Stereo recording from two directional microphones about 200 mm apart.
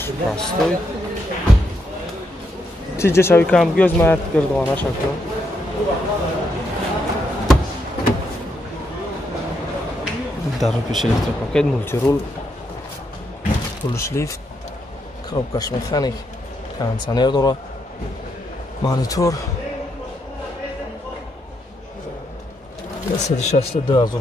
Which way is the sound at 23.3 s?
35° left (ahead or behind).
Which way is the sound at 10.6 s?
Centre (ahead or behind).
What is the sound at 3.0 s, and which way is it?
Speech, 10° left (ahead or behind).